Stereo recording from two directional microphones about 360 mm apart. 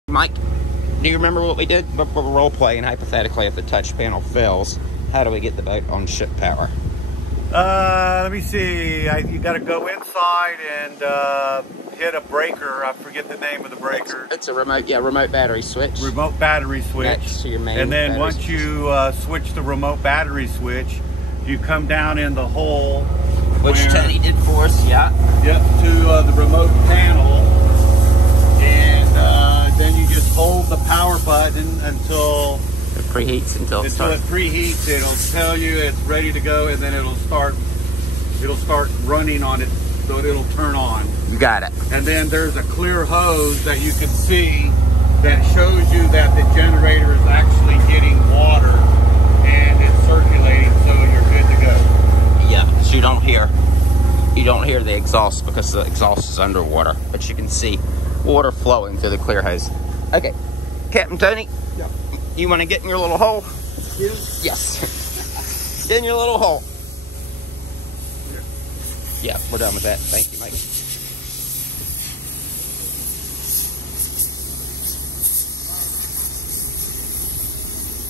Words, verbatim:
Mike, do you remember what we did? But we're role-playing, hypothetically, if the touch panel fails, how do we get the boat on ship power? Uh, let me see. I, you got to go inside and uh, hit a breaker. I forget the name of the breaker. It's, it's a remote, yeah, remote battery switch. Remote battery switch. Next to your main and then once switch. you uh, switch the remote battery switch, you come down in the hole. Which where, Teddy did for us, yeah. Yep, to uh, the remote panel. And uh, then you just hold the power button until it preheats until, until it preheats. It'll tell you it's ready to go, and then it'll start it'll start running on it, so it'll turn on. You got it. And then there's a clear hose that you can see that shows you that the generator is actually getting water and it's circulating, so you're good to go. Yeah, because you don't hear you don't hear the exhaust because the exhaust is underwater, but you can see water flowing through the clear hose. Okay, Captain Tony. Yeah. You want to get in your little hole? Yes. Yes. Get in your little hole. Yeah. Yeah, we're done with that. Thank you, Mike.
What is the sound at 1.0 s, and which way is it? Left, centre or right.
Speech, centre.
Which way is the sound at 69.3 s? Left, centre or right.
Centre.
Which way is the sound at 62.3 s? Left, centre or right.
Left.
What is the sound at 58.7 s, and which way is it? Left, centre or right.
Speech, centre.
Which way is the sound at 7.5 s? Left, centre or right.
Centre.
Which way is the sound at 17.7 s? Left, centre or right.
Centre.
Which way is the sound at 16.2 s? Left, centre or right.
Centre.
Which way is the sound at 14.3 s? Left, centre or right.
Centre.